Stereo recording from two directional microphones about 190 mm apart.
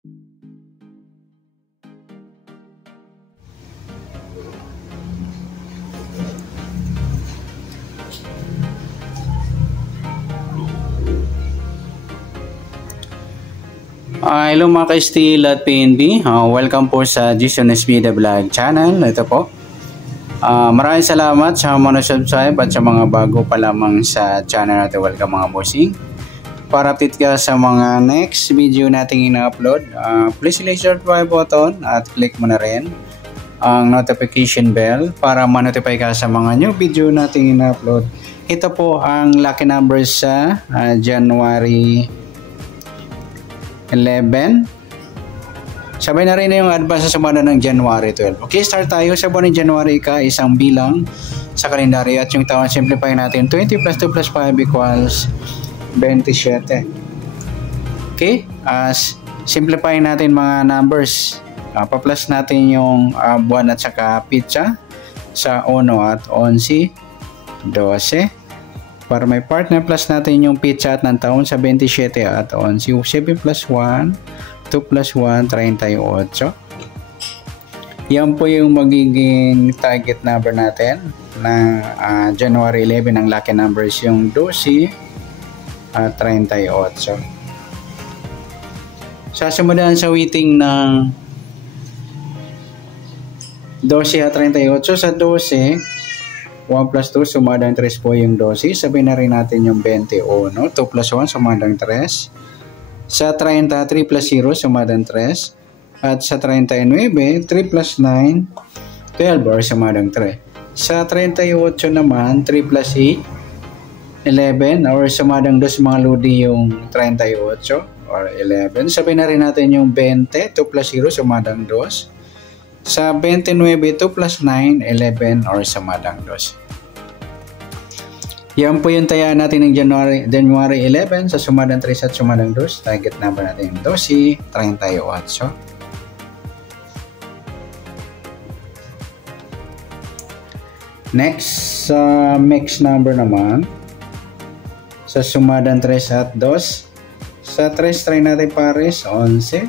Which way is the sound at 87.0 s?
40° left (ahead or behind).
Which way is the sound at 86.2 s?
60° left (ahead or behind).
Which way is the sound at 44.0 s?
55° left (ahead or behind).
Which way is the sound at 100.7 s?
30° left (ahead or behind).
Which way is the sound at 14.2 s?
5° right (ahead or behind).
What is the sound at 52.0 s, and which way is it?
Speech, 35° left (ahead or behind).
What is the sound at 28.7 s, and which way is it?
Speech, 35° left (ahead or behind).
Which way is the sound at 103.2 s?
35° left (ahead or behind).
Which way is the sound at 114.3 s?
40° left (ahead or behind).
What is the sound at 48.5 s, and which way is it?
Speech, 45° left (ahead or behind).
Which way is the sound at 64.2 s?
60° left (ahead or behind).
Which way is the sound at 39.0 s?
55° left (ahead or behind).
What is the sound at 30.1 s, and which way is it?
Speech, 15° right (ahead or behind).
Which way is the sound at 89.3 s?
50° left (ahead or behind).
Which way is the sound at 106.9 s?
35° left (ahead or behind).